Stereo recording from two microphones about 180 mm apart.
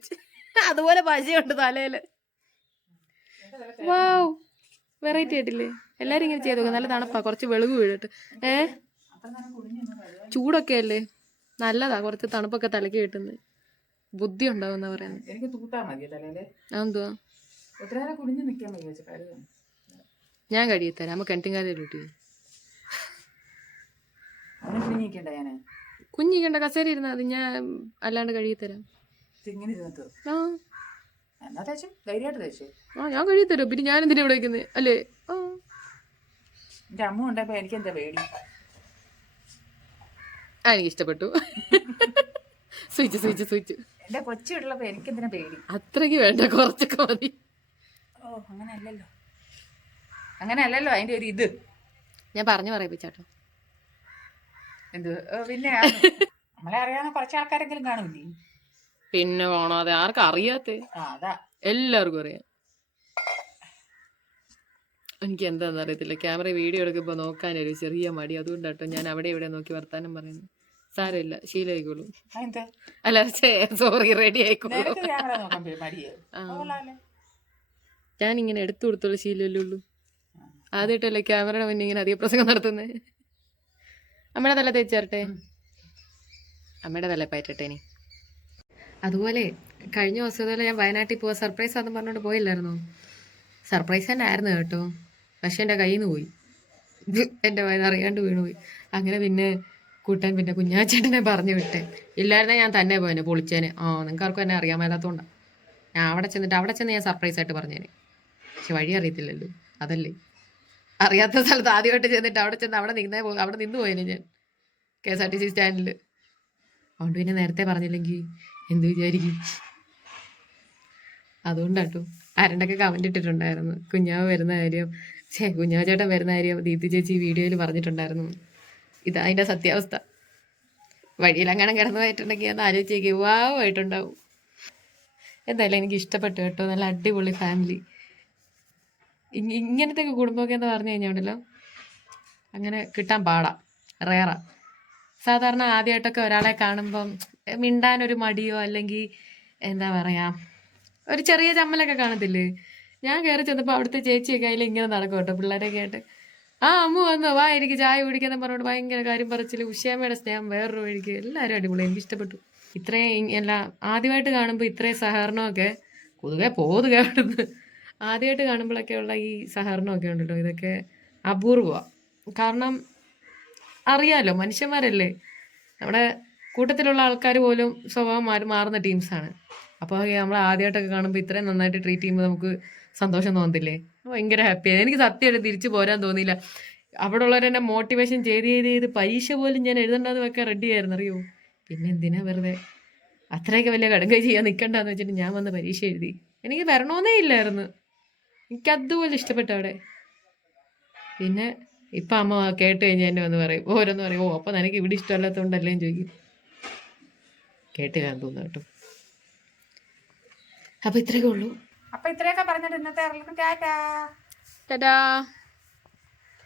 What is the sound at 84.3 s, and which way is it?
Speech, 20° right (ahead or behind).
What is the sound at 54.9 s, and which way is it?
A woman's voice, 10° right (ahead or behind).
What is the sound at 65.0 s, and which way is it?
Speech, 30° right (ahead or behind).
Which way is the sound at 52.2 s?
25° right (ahead or behind).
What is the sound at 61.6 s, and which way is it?
Speech, 30° right (ahead or behind).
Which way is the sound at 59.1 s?
35° right (ahead or behind).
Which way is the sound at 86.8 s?
25° right (ahead or behind).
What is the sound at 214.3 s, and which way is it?
Speech, 20° right (ahead or behind).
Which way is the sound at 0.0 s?
10° right (ahead or behind).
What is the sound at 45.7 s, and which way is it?
A woman's voice, 25° right (ahead or behind).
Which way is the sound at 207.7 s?
20° right (ahead or behind).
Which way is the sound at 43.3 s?
30° right (ahead or behind).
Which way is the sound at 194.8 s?
25° right (ahead or behind).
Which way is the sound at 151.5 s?
20° right (ahead or behind).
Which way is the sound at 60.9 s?
10° right (ahead or behind).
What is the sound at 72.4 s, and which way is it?
Speech, 15° right (ahead or behind).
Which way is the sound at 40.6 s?
25° right (ahead or behind).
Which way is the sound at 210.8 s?
25° right (ahead or behind).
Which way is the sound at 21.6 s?
20° right (ahead or behind).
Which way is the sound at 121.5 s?
25° right (ahead or behind).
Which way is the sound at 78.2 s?
20° right (ahead or behind).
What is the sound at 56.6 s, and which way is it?
A woman's voice, 15° right (ahead or behind).